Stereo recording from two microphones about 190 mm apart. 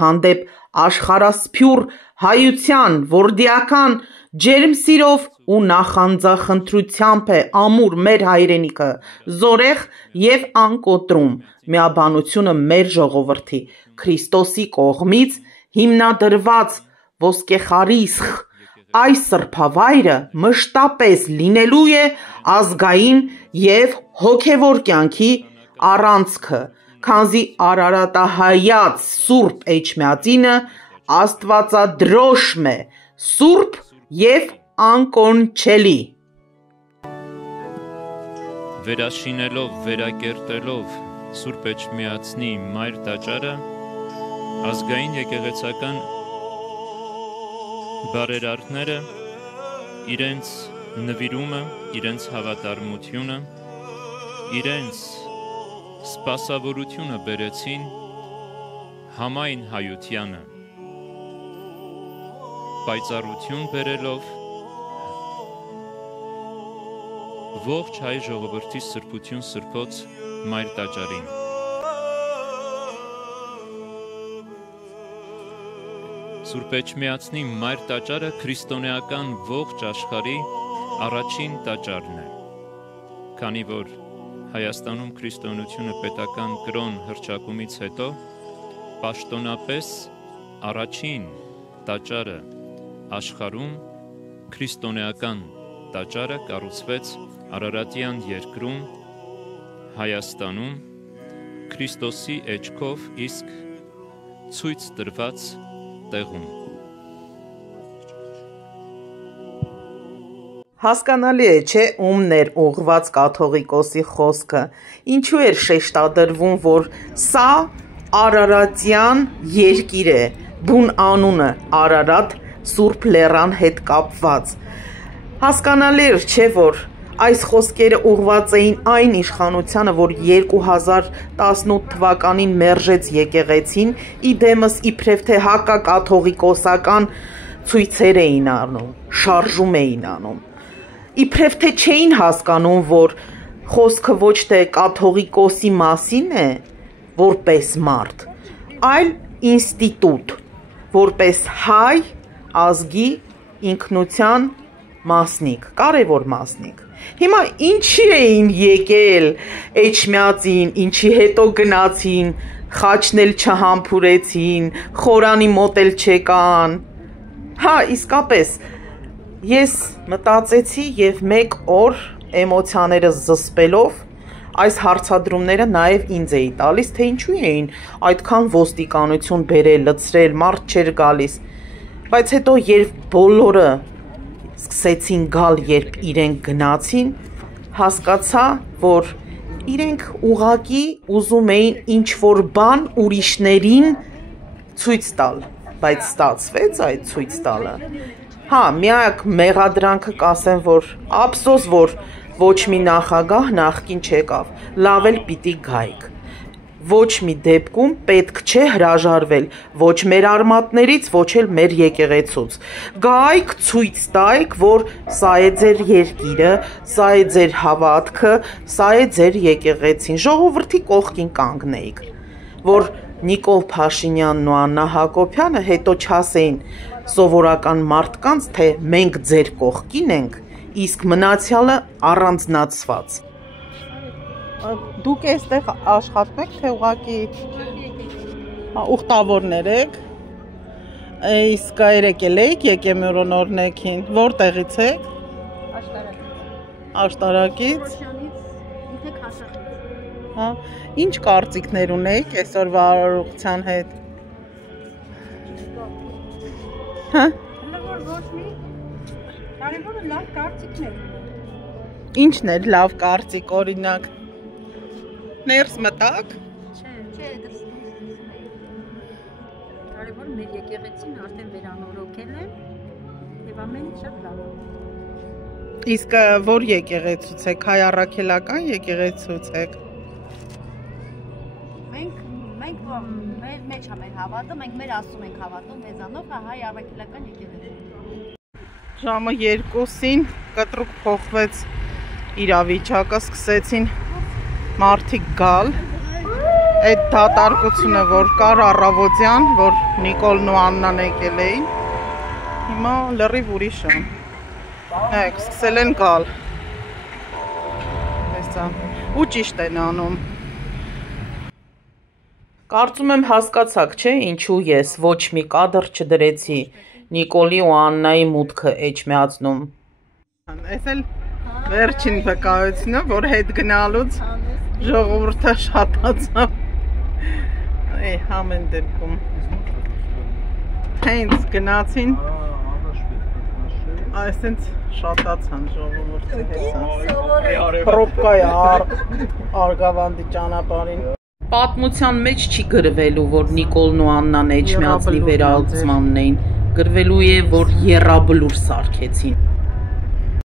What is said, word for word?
հանդեպ աշխարհասփյուռ հայության, որ դիական ջերմսիրով ու նախանձախնդրությամբ է ամուր մեր հայրենիքը, զորեղ և անկոտրում միաբանությունը մեր ժողովրդի Քրիստոսի կողմից հիմնադրված ոսկեխարիսխ այս սրբավայրը մշտապես լինելու է ազգային և հոգևոր կյանքի առանցքը, քանզի արարատահայաց Սուրբ Էջմիածինը աստվածադրոշմ է, սուրբ և անկոնչելի։ Վերաշինելով, վերակերտելով Սուրբ Էջմիածնի մայր տաճարը, ազգային եկեղեցական բարերարները իրենց նվիրումը, իրենց հավատարմությունը, իրենց սպասավորությունը բերեցին համայն հայությանը, պայծառություն բերելով ողջ հայ ժողովրդի սրբություն սրբոց մայր տաճարին։ Սուրբ Էջմիածնի մայր տաճարը քրիստոնեական ողջ աշխարհի առաջին տաճարն է, քանի որ Հայաստանում քրիստոնեությունը պետական կրոն հռչակումից հետո պաշտոնապես առաջին տաճարը աշխարհում քրիստոնեական տաճարը կառուցվեց Արարատյան երկրում Հայաստանում Քրիստոսի էջքով իսկ ցույց տրված տեղում։ Հասկանալի է, չէ, ումն էր ուղղված կաթողիկոսի խոսքը, ինչու էր շեշտադրվում, որ սա Արարատյան երկիր է, բուն անունը Արարատ Սուրբ Լեռան հետ կապված։ Հասկանալի էր, չէ, որ այս խոսքերը ուղղված էին այն իշխանությանը, որ երկու հազար տասնութ թվականին մերժեց եկեղեցին, իդեմս իբրև թե հակակաթողիկոսական ցույցեր էին անում, շարժում էին անում։ Իբրև թե չէին հասկանում, որ խոսքը ոչ թե կաթողիկոսի մասին է, որպես մարդ, այլ ինստիտուտ, որպես հայ ազգի ինքնության մասնիկ, կարևոր մասնիկ։ Հիմա ինչի էին եկել Էջմիածին, ինչի հետո գնացին, խաչն էլ չհամբուրեցին, խորանի մոտ էլ չեկան։ Հա, իսկապես, ես մտածեցի և մեկ օր էմոցիաները զսպելով այս հարցադրումները նաև ինձ էի տալիս, թե ինչու էին այդքան ոստիկանություն բերել, լցրել, մարդ չէր գալիս, բայց հետո երբ բոլորը սկսեցին գալ, երբ իրենք գնացին, հասկացա, որ իրենք ուղղակի ուզում էին ինչ-որ բան ուրիշներին ցույց տալ, բայց ստացվեց այդ ցույց տալը։ Հա, միակ մեղադրանքը կասեմ, որ ափսոս, որ ոչ մի նախագահ նախքին չեկավ, լավ էլ պիտի գայք։ Ոչ մի դեպքում պետք չէ հրաժարվել ոչ մեր արմատներից, ոչ էլ մեր եկեղեցուց։ Գայք, ցույց տայք, որ սա է ձեր երկիրը, սա է ձեր հավատքը, սա է ձեր եկեղեցին։ Ժողովրդի կողքին կանգնեիք, որ Նիկոլ Փաշինյանն ու Աննա Հակոբյանը հետո չասեին սովորական մարդկանց, թե մենք ձեր կողքին ենք, իսկ մնացյալը առանձնացված։ Դուք այստեղ աշխատում եք, թե ուղղակի ուխտավորներ եք, իսկ երեկել եք եկեմյուրոն օրնեքին, որտեղից եք? Աշտարակից։ Ինչ կարծիքներ ունեիք այսօրվա արարողության հետ? Կարևորը լավ կարծիքներ։ Ինչն էր լավ կարծիք, օրինակ։ Ներս մտակ։ Չէ, չէ, դրսից։ Կարևորը մեր եկեղեցին արդեն վերանորոգել են եւ ամեն ինչ շատ լավ է։ Իսկ որ եկեղեցուց եք, հայ առաքելական եկեղեցուց եք։ Մենք մենք մեր մեջ է մեր հավատը, մենք մեր Աստծուն ենք հավատում, մեզանով հայ առաքելական եկեղեցի։ Ժամը երկուսին կտրուկ փոխվեց իրավիճակը, սկսեցին մարդիկ գալ, այդ դատարկությունը, որ կար առավոտյան, որ Նիկոլն ու Աննան եկել էին, հիմա լրիվ ուրիշ է, նայեք, սկսել են գալ, ու ճիշտ են անում։ Կարծում եմ հասկացաք, չէ, ինչու ես ոչ մի կադր չդրեցի Նիկոլի ու Աննայի մուտքը էջմիածնում։ Այս էլ վերջին վկայությունը, որ հետ գնալուց ժողովուրդը շատացավ։ Ամեն դեպքում հենց գնացին, այսենց շատացան ժողովուրդը հեսան։ Պրոպկա է Արգավանդի ճանապարհին։ Պատմության մեջ չի գրվելու, որ Նիկոլն ու Աննան էջմիածնի վերահսկմանն էին, գրվելու է, որ եռաբլուր սարքեցին։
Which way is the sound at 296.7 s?
Centre (ahead or behind).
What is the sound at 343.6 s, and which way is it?
Speech, 10° right (ahead or behind).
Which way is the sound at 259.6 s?
25° right (ahead or behind).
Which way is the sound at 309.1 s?
5° left (ahead or behind).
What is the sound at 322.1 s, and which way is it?
Speech, centre (ahead or behind).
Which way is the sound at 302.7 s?
5° left (ahead or behind).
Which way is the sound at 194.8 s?
Centre (ahead or behind).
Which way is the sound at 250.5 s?
25° right (ahead or behind).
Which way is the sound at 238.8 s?
20° right (ahead or behind).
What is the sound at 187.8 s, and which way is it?
A woman's voice, 5° right (ahead or behind).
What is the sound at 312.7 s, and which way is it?
Speech, 15° right (ahead or behind).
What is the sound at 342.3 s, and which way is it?
Speech, 45° left (ahead or behind).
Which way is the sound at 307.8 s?
30° left (ahead or behind).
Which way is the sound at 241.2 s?
30° right (ahead or behind).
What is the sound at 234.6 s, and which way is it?
A woman's voice, 10° right (ahead or behind).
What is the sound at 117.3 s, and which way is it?
Speech, 15° right (ahead or behind).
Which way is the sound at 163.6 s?
5° right (ahead or behind).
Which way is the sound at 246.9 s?
40° right (ahead or behind).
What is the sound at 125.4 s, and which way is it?
Speech, 10° right (ahead or behind).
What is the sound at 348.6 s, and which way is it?
Speech, 10° right (ahead or behind).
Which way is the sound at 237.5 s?
35° right (ahead or behind).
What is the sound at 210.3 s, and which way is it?
A man's voice, 5° right (ahead or behind).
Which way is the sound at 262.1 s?
15° right (ahead or behind).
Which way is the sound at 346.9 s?
50° left (ahead or behind).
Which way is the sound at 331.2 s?
15° right (ahead or behind).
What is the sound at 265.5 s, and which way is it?
Speech, 50° right (ahead or behind).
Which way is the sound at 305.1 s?
Centre (ahead or behind).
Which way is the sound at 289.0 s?
5° left (ahead or behind).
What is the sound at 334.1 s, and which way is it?
Speech, 5° left (ahead or behind).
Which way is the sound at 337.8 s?
10° left (ahead or behind).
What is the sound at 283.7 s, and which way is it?
Speech, 15° left (ahead or behind).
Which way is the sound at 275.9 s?
40° right (ahead or behind).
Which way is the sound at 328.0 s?
Centre (ahead or behind).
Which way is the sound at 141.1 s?
10° right (ahead or behind).